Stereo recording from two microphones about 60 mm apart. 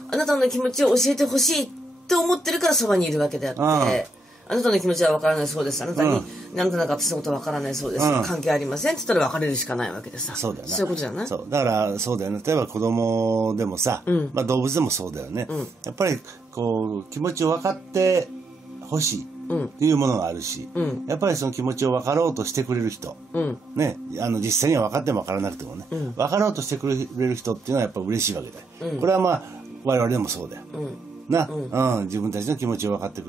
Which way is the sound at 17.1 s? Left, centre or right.
Right.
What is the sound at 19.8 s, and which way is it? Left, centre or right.
Speech, right.